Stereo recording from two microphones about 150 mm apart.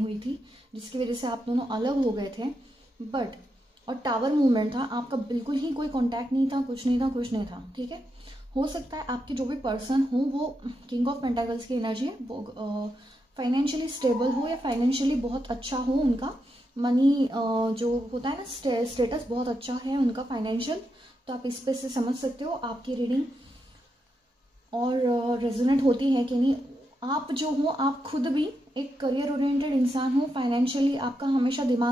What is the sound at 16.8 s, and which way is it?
A woman's voice, 30° right (ahead or behind).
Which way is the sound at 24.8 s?
30° right (ahead or behind).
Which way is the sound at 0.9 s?
30° right (ahead or behind).